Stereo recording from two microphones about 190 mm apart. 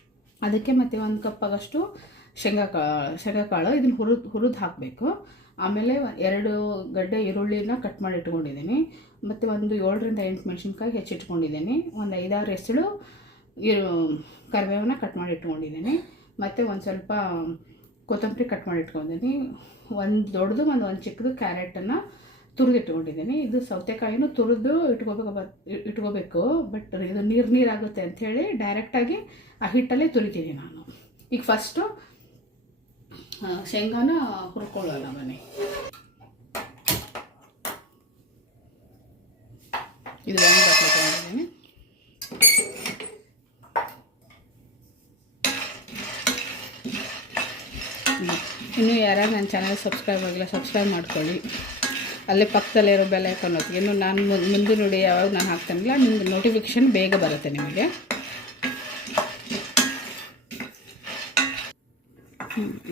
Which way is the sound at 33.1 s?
70° left (ahead or behind).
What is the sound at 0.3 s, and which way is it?
Speech, 60° left (ahead or behind).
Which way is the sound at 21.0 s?
65° left (ahead or behind).